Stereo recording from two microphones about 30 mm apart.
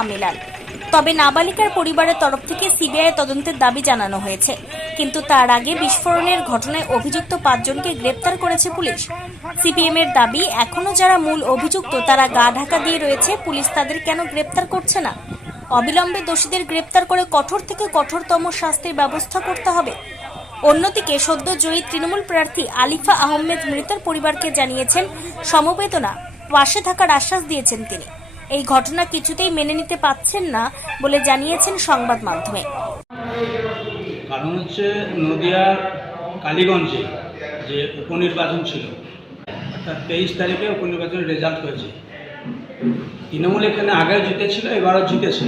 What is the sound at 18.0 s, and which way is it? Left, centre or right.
Speech, left.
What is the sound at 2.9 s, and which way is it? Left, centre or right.
Speech, left.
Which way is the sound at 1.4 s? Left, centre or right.
Left.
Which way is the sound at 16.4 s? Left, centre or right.
Left.